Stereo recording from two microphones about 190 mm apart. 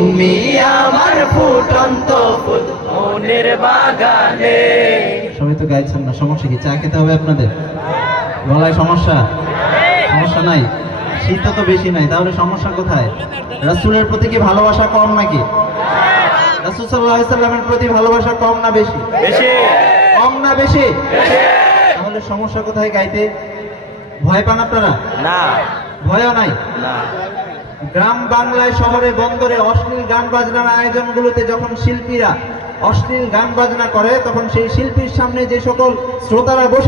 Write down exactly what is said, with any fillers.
তুমি আমার ফুটন্ত ফুল মনের বাগানে। সবাই তো গাইছেন না, সমস্যা কি? চা খেতে হবে আপনাদের? গলায় সমস্যা? সমস্যা নাই, শীত তো বেশি নাই, তাহলে সমস্যা কোথায়? রাসূলের প্রতি কি ভালোবাসা কম নাকি? রাসূল সাল্লাল্লাহু আলাইহি সাল্লামের প্রতি ভালোবাসা কম না বেশি? বেশি। কম না বেশি? বেশি। তাহলে সমস্যা কোথায়? গাইতে ভয় পান আপনারা? না, ভয়ও নাই। না। গ্রাম বাংলায়, শহরে, বন্দরে অশ্লীল গান বাজনার আয়োজনগুলোতে যখন শিল্পীরা অশ্লীল গান বাজনা করে, তখন সেই শিল্পীর সামনে যে সকল শ্রোতারা বসে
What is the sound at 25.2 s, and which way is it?
A man's voice, 15° right (ahead or behind).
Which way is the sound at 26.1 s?
30° right (ahead or behind).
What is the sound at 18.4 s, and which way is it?
A man's voice, 30° right (ahead or behind).